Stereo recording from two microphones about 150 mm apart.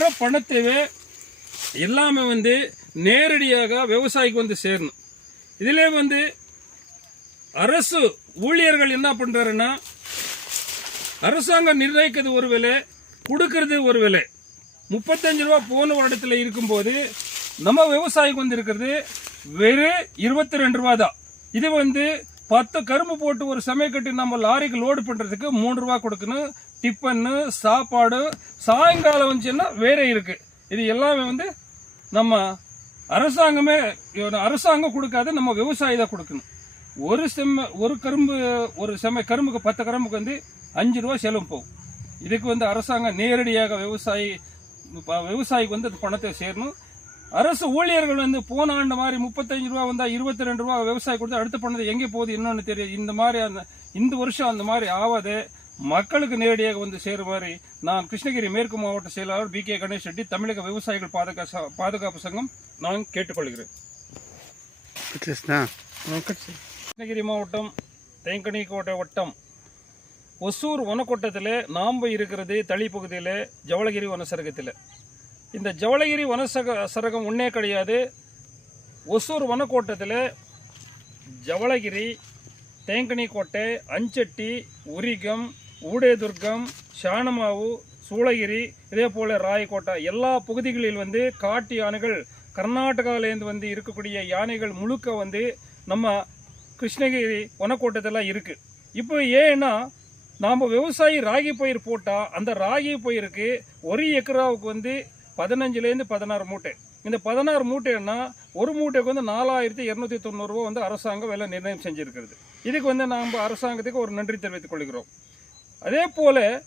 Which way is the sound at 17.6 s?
15° right (ahead or behind).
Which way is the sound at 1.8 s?
90° right.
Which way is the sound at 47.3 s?
15° right (ahead or behind).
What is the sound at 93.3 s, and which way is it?
Speech, centre (ahead or behind).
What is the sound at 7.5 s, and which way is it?
A man's voice, 90° right.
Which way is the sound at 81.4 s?
Centre (ahead or behind).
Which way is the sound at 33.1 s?
15° right (ahead or behind).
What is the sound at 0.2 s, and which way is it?
Speech, 20° right (ahead or behind).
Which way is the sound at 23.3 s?
5° right (ahead or behind).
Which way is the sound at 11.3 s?
90° right.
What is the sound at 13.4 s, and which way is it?
A man's voice, 90° right.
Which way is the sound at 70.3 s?
10° right (ahead or behind).